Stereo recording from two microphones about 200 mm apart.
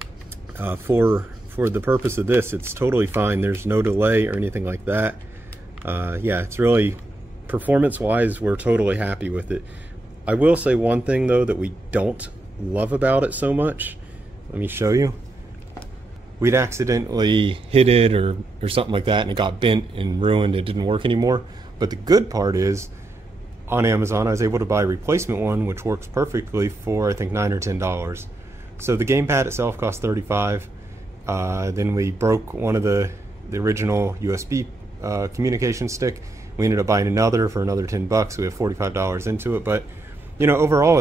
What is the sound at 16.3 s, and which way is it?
Speech, 15° right (ahead or behind).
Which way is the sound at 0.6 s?
10° right (ahead or behind).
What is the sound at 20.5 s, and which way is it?
Speech, 25° right (ahead or behind).